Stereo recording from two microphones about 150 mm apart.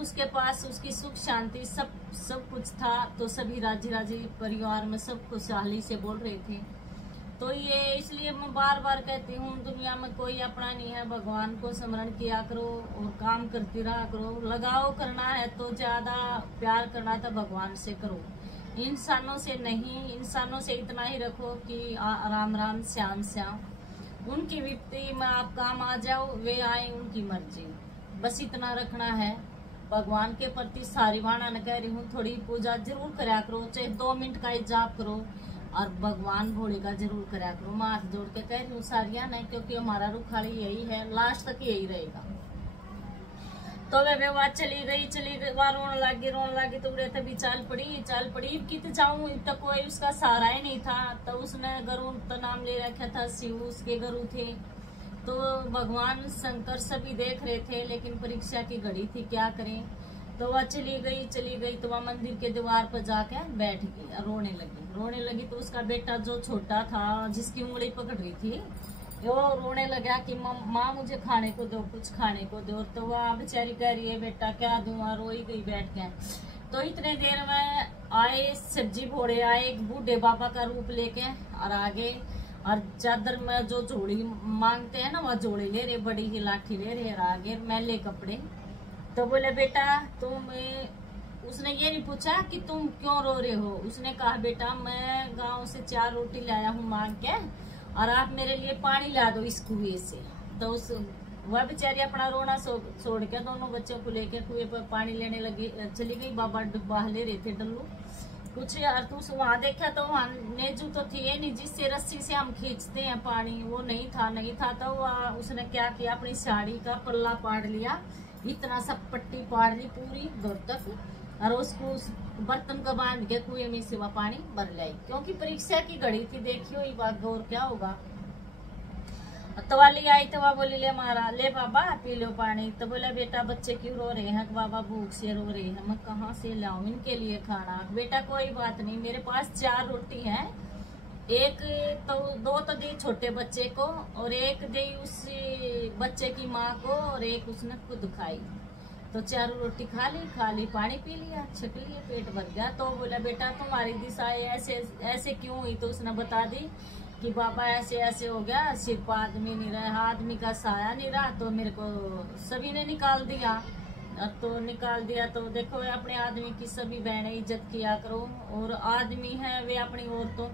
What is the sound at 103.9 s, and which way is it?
A woman's voice, 20° left (ahead or behind).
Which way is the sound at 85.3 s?
20° left (ahead or behind).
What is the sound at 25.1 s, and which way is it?
A woman's voice, 15° left (ahead or behind).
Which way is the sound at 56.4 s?
20° left (ahead or behind).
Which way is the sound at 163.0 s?
20° left (ahead or behind).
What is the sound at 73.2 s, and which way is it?
A woman's voice, 20° left (ahead or behind).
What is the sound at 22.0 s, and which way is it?
A woman's voice, 15° left (ahead or behind).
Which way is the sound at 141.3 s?
15° left (ahead or behind).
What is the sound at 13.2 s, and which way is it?
A woman's voice, 15° left (ahead or behind).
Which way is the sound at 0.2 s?
15° left (ahead or behind).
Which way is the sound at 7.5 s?
20° left (ahead or behind).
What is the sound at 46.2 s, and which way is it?
A woman's voice, 15° left (ahead or behind).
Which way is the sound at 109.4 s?
20° left (ahead or behind).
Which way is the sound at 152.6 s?
20° left (ahead or behind).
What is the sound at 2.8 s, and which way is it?
A woman's voice, 15° left (ahead or behind).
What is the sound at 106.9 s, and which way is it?
A woman's voice, 15° left (ahead or behind).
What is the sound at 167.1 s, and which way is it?
A woman's voice, 15° left (ahead or behind).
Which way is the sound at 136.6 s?
15° left (ahead or behind).